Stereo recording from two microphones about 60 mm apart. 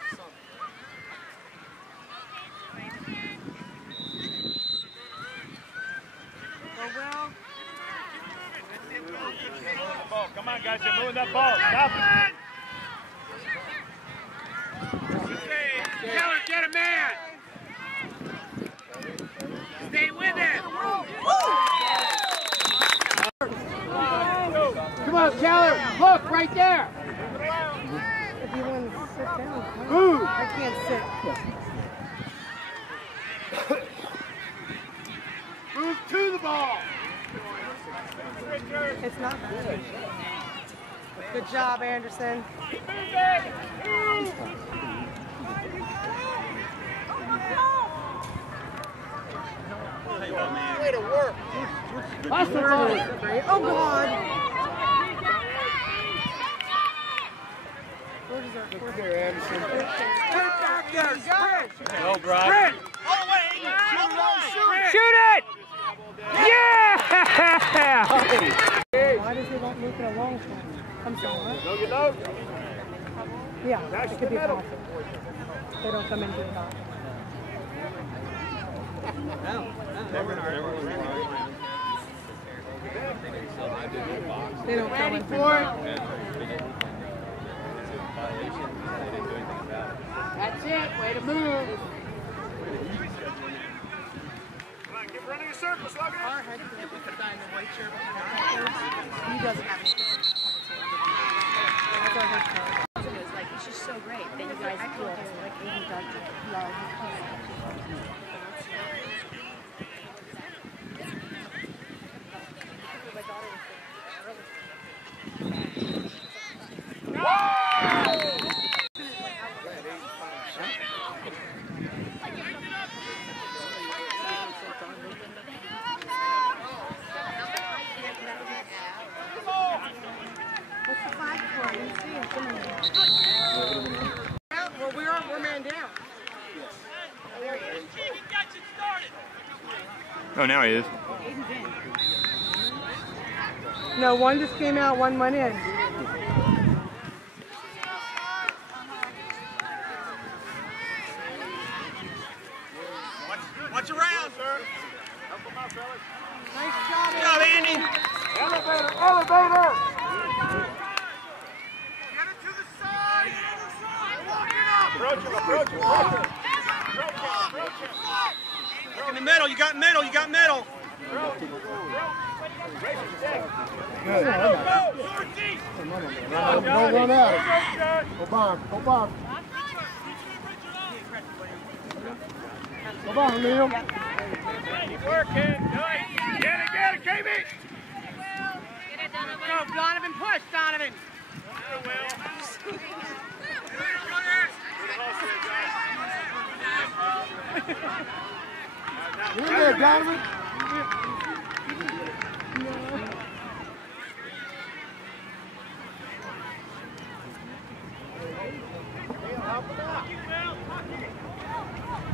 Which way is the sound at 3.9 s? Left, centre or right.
Centre.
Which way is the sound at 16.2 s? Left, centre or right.
Centre.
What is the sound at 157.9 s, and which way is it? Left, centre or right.
Run, left.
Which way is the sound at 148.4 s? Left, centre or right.
Left.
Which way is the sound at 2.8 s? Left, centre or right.
Left.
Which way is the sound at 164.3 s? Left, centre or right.
Right.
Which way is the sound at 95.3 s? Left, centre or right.
Left.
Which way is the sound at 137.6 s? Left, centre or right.
Centre.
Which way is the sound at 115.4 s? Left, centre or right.
Right.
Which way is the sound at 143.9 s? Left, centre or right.
Centre.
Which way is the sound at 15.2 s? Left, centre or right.
Centre.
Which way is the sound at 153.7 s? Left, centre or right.
Centre.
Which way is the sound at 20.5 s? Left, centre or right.
Centre.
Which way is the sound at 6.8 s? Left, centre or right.
Centre.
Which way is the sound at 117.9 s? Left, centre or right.
Centre.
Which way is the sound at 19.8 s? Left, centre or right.
Centre.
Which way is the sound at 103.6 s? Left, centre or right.
Centre.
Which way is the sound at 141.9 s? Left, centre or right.
Right.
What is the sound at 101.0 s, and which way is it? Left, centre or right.
Run, right.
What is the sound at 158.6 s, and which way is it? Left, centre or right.
Run, left.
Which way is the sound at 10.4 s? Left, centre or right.
Left.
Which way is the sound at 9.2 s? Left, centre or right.
Left.